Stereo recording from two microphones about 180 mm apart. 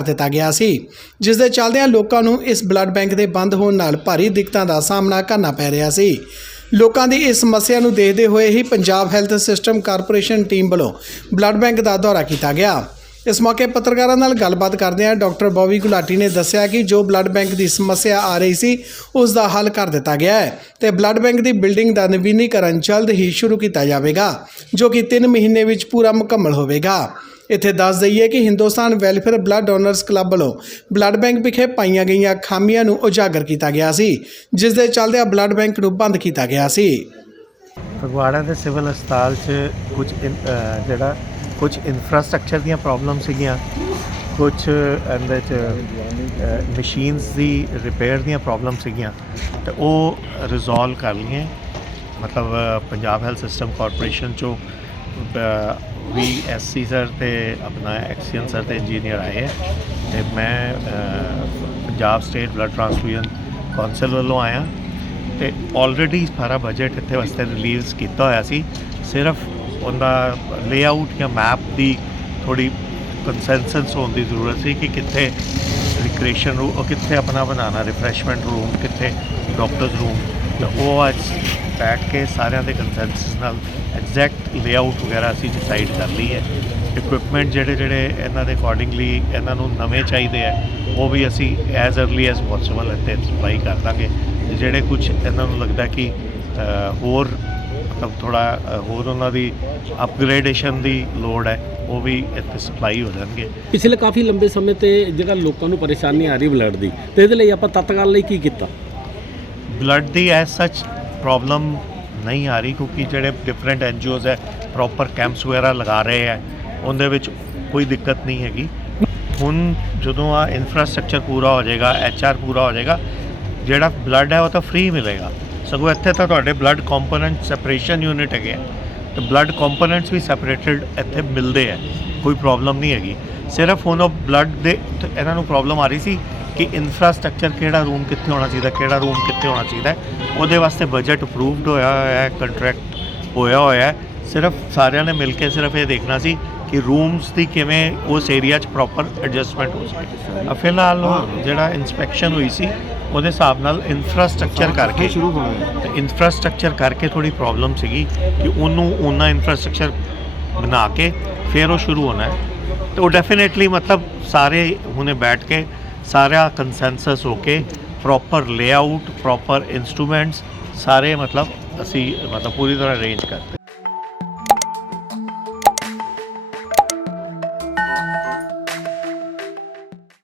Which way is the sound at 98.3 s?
10° right (ahead or behind).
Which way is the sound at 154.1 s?
Centre (ahead or behind).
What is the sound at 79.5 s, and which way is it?
Speech, 5° right (ahead or behind).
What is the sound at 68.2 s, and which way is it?
Speech, 10° right (ahead or behind).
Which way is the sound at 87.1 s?
5° right (ahead or behind).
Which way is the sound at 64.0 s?
10° right (ahead or behind).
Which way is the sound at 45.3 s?
10° right (ahead or behind).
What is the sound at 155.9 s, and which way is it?
A man's voice, 5° right (ahead or behind).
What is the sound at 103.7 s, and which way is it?
Speech, 65° right (ahead or behind).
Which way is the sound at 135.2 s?
5° right (ahead or behind).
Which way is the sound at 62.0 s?
5° right (ahead or behind).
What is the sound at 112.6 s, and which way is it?
A man's voice, 10° right (ahead or behind).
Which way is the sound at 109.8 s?
10° right (ahead or behind).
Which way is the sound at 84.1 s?
5° right (ahead or behind).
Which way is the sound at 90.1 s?
5° right (ahead or behind).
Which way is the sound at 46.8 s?
10° right (ahead or behind).